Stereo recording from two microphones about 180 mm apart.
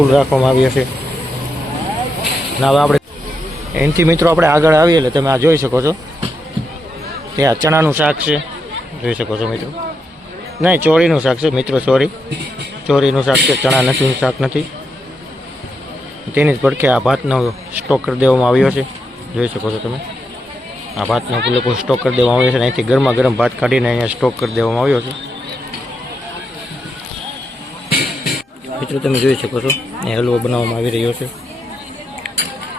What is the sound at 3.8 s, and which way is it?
Speech, 15° right (ahead or behind).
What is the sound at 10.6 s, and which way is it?
Speech, 10° right (ahead or behind).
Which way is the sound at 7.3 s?
20° right (ahead or behind).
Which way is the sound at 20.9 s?
Centre (ahead or behind).